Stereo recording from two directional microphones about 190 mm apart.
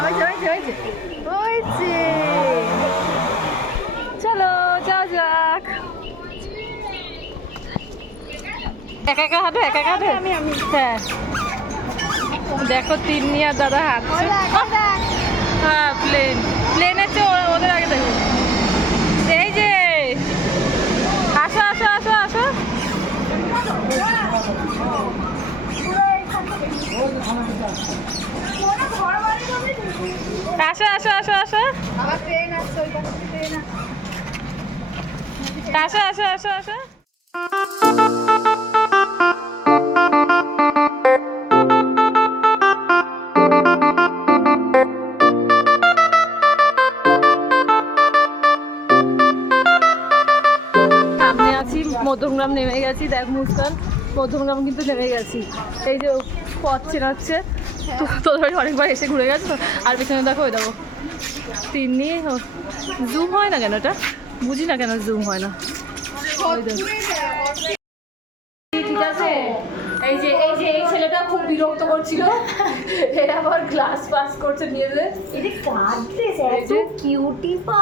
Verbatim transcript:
হয়েছে হয়েছে হয়েছে হয়েছে চলো যাও যাক একা একা হাঁটো একা একা হাঁটো আমি আমি হ্যাঁ দেখো তিন্নি আর দাদা হাঁটছে হ্যাঁ প্লেন প্লেনের চেয়ে ওদের আগে দেখো এই যে আসো আসো আসো আসো আসো আসো আসো আসো আসো আসো আসো আসো মধ্যমগ্রাম নেমে গেছি দেখ মুস্কান মধ্যমগ্রাম কিন্তু নেমে গেছি এই যে পথ চেনাচ্ছে তোদের বাড়ি অনেকবার এসে ঘুরে গেছে তো আর পেছনে দেখো ওই দেখো তিন্নি জুম হয় না কেন এটা বুঝি না কেন জুম হয় না ঠিক আছে এই যে এই যে এই ছেলেটা খুব বিরক্ত করছিল এরা আবার ক্লাস পাস করছে নিয়ে যে কিউটি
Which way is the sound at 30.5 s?
5° left (ahead or behind).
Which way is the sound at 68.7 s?
20° left (ahead or behind).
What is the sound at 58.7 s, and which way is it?
A woman's voice, 15° right (ahead or behind).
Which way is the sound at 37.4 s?
Centre (ahead or behind).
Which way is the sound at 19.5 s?
5° left (ahead or behind).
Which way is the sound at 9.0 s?
15° left (ahead or behind).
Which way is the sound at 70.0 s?
60° left (ahead or behind).